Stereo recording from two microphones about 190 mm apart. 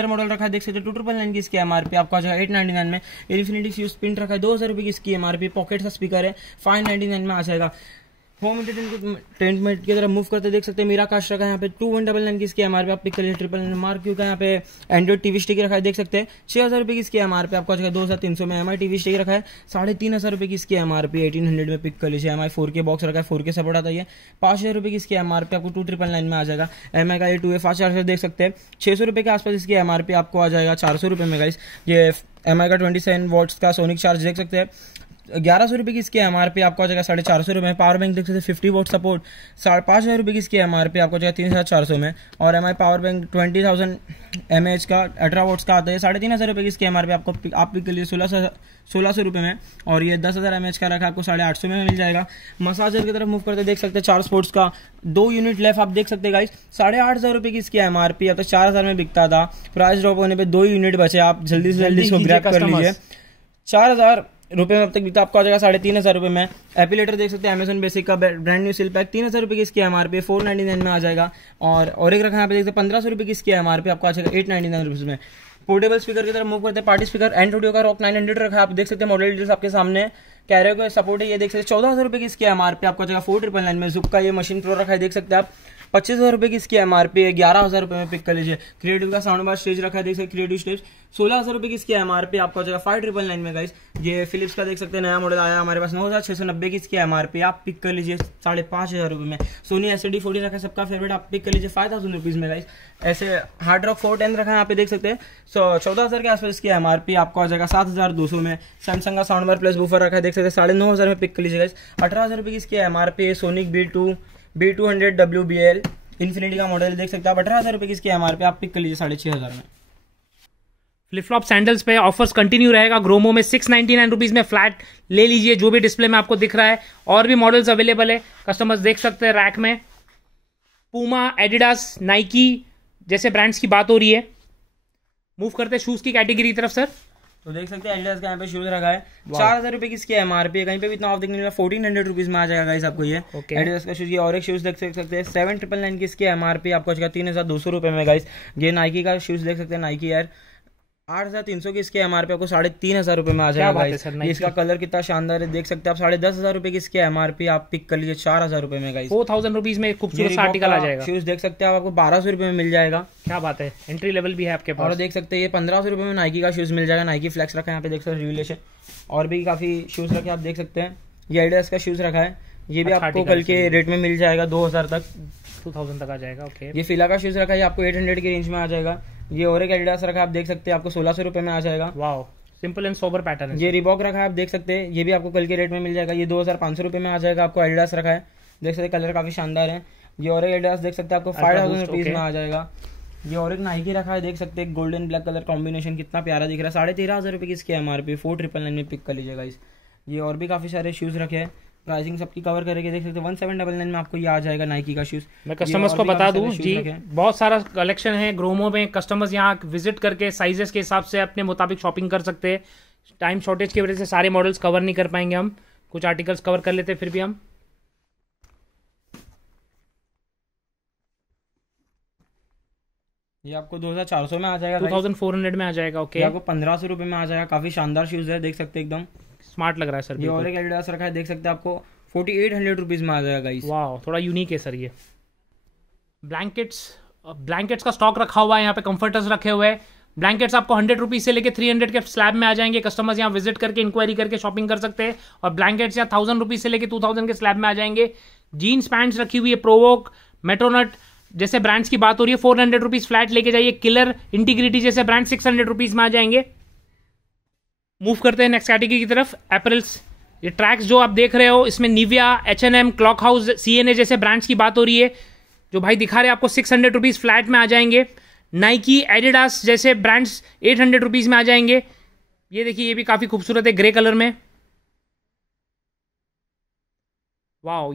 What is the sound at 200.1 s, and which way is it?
Speech, 25° left (ahead or behind).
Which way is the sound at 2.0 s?
55° right (ahead or behind).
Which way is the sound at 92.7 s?
35° right (ahead or behind).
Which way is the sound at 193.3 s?
10° left (ahead or behind).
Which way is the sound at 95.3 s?
55° right (ahead or behind).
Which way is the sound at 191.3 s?
50° left (ahead or behind).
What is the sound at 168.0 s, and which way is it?
Speech, 10° left (ahead or behind).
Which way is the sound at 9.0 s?
60° right (ahead or behind).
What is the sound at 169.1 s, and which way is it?
Speech, 50° left (ahead or behind).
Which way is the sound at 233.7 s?
Centre (ahead or behind).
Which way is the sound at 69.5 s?
55° right (ahead or behind).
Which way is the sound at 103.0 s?
70° right (ahead or behind).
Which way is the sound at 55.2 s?
60° right (ahead or behind).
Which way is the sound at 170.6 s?
55° left (ahead or behind).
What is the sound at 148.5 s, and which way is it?
Speech, 60° left (ahead or behind).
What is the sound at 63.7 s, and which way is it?
A man's voice, 45° right (ahead or behind).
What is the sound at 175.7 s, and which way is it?
Speech, 5° right (ahead or behind).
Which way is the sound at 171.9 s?
60° left (ahead or behind).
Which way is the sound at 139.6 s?
55° left (ahead or behind).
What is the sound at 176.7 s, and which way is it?
Speech, 60° left (ahead or behind).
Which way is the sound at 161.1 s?
55° left (ahead or behind).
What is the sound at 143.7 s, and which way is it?
Speech, 45° left (ahead or behind).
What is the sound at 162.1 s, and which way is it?
Speech, 60° left (ahead or behind).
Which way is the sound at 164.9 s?
60° left (ahead or behind).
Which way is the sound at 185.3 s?
60° left (ahead or behind).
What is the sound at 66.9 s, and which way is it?
Speech, 60° right (ahead or behind).